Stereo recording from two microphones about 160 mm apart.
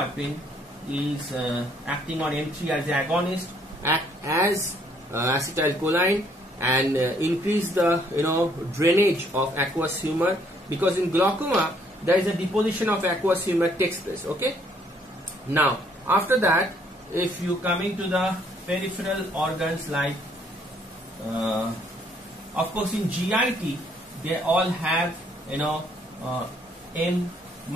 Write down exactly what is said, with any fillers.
is uh, acting on M three as the agonist, act as uh, acetylcholine, and uh, increase the you know drainage of aqueous humor, because in glaucoma there is a deposition of aqueous humor takes place. Okay. Now after that, if you coming to the peripheral organs, like uh, of course in G I T they all have you know uh, M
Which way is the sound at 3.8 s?
20° right (ahead or behind).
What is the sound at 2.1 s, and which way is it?
Speech, 10° right (ahead or behind).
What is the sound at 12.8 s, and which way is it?
Speech, 10° right (ahead or behind).